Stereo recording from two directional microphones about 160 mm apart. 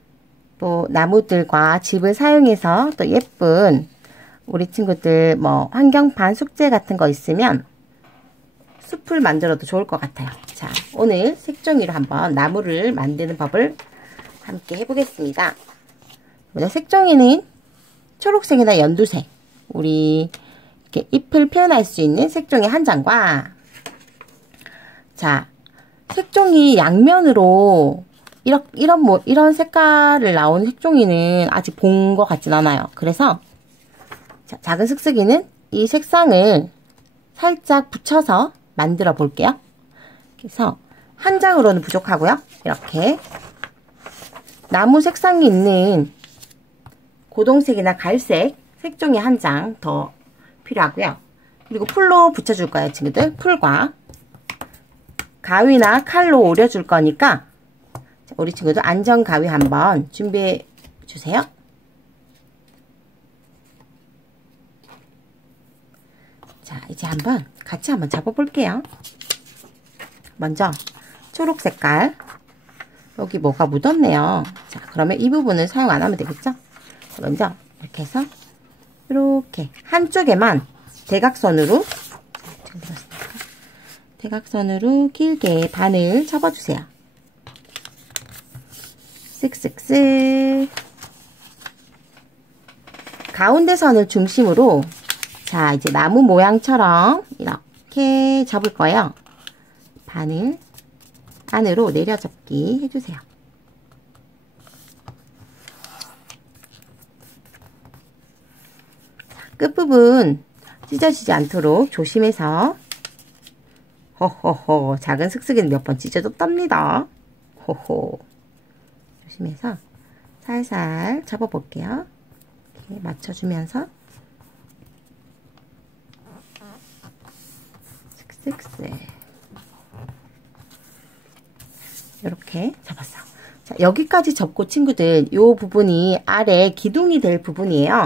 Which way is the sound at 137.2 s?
25° right (ahead or behind).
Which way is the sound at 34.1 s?
15° right (ahead or behind).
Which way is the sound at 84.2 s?
30° right (ahead or behind).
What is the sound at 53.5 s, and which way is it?
Speech, 35° right (ahead or behind).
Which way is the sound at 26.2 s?
30° right (ahead or behind).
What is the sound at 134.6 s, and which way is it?
Speech, 35° right (ahead or behind).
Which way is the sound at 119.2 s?
20° right (ahead or behind).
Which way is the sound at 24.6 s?
15° right (ahead or behind).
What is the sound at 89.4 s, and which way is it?
Speech, 25° right (ahead or behind).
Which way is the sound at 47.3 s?
30° right (ahead or behind).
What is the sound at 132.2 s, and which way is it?
Speech, 15° right (ahead or behind).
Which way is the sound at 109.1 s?
15° right (ahead or behind).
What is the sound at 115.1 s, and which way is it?
Speech, 15° right (ahead or behind).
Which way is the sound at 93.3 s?
20° right (ahead or behind).